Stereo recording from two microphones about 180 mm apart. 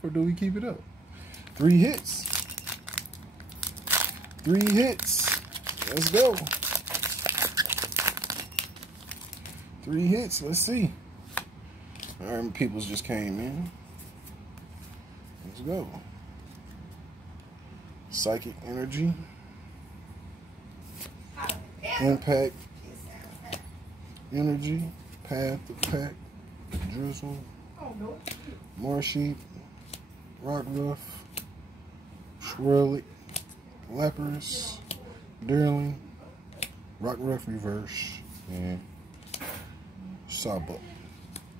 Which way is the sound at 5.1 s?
15° right (ahead or behind).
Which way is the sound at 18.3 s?
20° right (ahead or behind).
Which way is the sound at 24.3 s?
20° right (ahead or behind).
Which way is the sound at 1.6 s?
15° right (ahead or behind).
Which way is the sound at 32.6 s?
20° right (ahead or behind).